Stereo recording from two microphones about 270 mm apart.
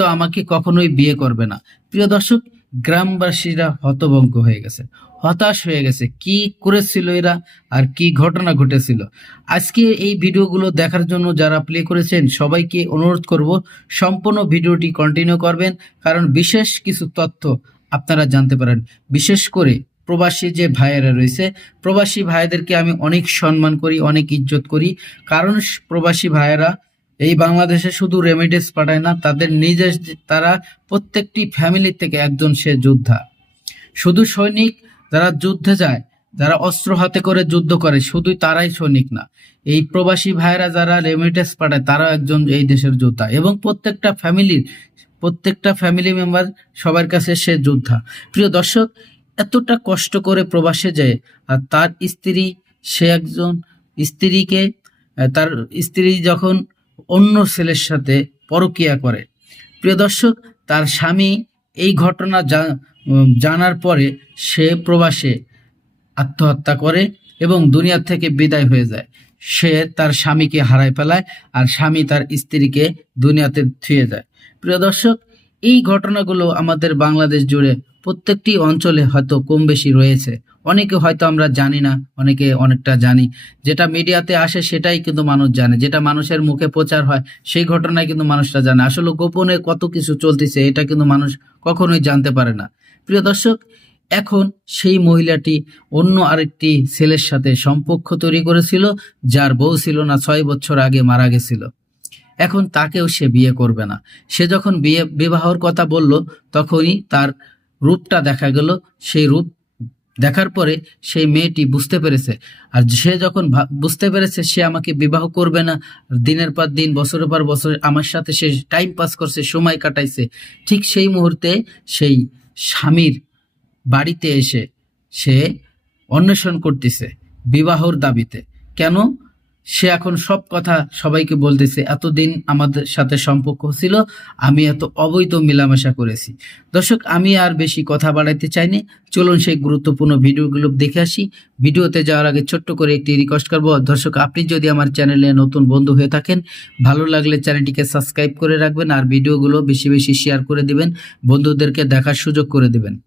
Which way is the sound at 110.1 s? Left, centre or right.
Centre.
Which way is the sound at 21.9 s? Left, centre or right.
Centre.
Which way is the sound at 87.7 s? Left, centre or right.
Centre.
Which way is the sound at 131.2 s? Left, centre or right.
Centre.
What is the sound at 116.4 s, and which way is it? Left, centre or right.
Speech, right.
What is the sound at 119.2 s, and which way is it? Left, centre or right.
Speech, right.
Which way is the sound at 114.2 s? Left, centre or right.
Centre.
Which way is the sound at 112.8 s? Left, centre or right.
Right.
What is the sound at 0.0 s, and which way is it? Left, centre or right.
Speech, centre.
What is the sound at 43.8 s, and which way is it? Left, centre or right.
A man's voice, centre.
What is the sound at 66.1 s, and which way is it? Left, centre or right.
Speech, centre.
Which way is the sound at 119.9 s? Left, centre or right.
Centre.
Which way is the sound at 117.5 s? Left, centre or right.
Centre.